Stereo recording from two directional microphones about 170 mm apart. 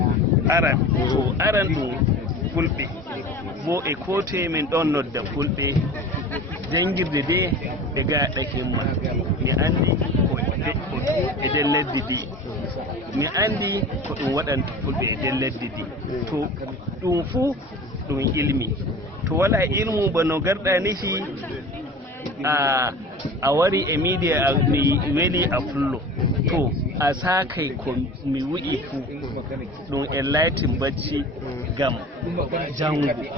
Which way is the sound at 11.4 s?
20° right (ahead or behind).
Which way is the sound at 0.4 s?
15° right (ahead or behind).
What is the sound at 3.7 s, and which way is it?
A man's voice, 15° right (ahead or behind).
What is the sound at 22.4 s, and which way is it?
A man's voice, 15° right (ahead or behind).